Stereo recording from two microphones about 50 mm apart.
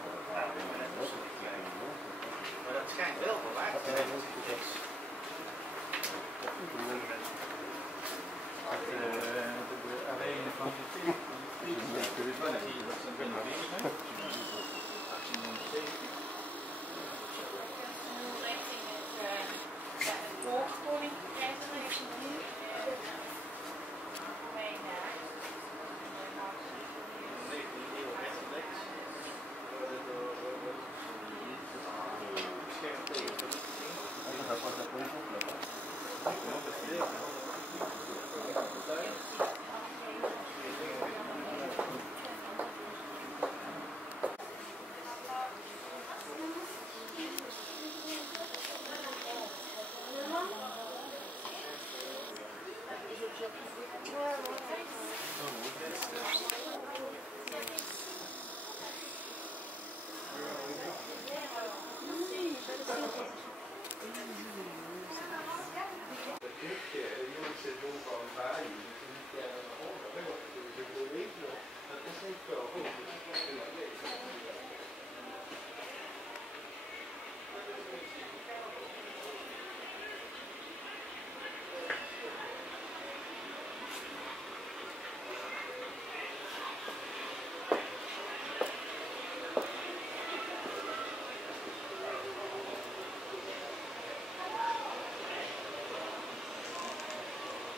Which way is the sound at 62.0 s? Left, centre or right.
Left.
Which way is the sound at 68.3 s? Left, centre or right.
Centre.